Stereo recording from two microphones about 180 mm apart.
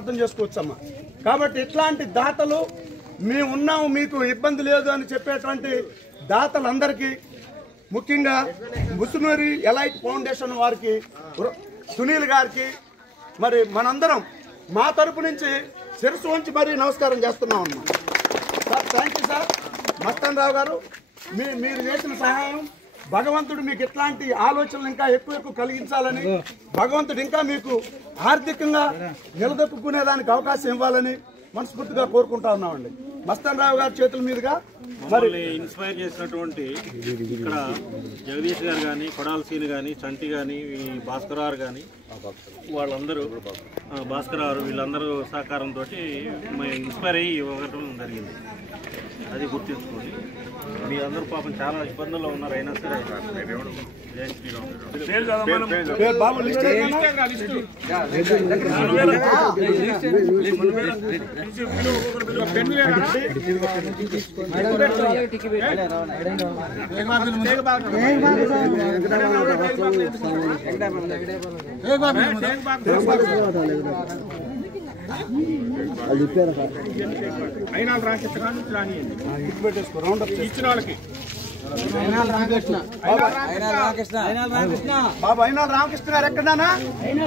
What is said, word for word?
అర్థం చేసుకోవచ్చమ్మా. కాబట్టి ఇట్లాంటి దాతలు మేము ఉన్నాము, మీకు ఇబ్బంది లేదు అని చెప్పేటువంటి దాతలందరికీ, ముఖ్యంగా ముసునూరి ఎలైట్ ఫౌండేషన్ వారికి, సునీల్ గారికి మరి మనందరం మా తరపు నుంచి శిరస్సు వంచి మరీ నమస్కారం చేస్తున్నాం అమ్మా. Sir thank you sir. Mastan రావు గారు, మీ మీరు చేసిన సహాయం భగవంతుడు మీకు ఇట్లాంటి ఆలోచనలు ఇంకా ఎక్కువ ఎక్కువ కలిగించాలని, భగవంతుడు ఇంకా మీకు ఆర్థికంగా నిలదొక్కునేదానికి అవకాశం ఇవ్వాలని మనస్ఫూర్తిగా కోరుకుంటా ఉన్నామండి. మస్తాన్ రావు గారి చేతుల మీదుగా మరి ఇన్స్పైర్ చేసినటువంటి ఇక్కడ జగదీష్ గారు కానీ, కొడాల సీని కానీ, చంటి కానీ, భాస్కర్ గారు కానీ, వాళ్ళందరూ భాస్కర్ గారు వీళ్ళందరూ సహకారంతో మేము ఇన్స్పైర్ అయ్యి ఇవ్వడం జరిగింది. అది గుర్తించుకోండి. మీ అందరూ పాపం చాలా ఇబ్బందుల్లో ఉన్నారు, అయినా సరే అయినా రాకేష్ ఇచ్చిన వాళ్ళకి బాబు అయినా రామకృష్ణ గారు ఎక్కడన్నా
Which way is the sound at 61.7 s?
75° right (ahead or behind).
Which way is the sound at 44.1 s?
5° left (ahead or behind).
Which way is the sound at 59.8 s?
45° right (ahead or behind).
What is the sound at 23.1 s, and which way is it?
A man's voice, 10° right (ahead or behind).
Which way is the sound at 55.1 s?
15° left (ahead or behind).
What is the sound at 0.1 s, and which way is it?
A man's voice, centre (ahead or behind).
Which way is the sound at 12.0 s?
25° right (ahead or behind).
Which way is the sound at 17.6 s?
10° left (ahead or behind).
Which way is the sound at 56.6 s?
45° right (ahead or behind).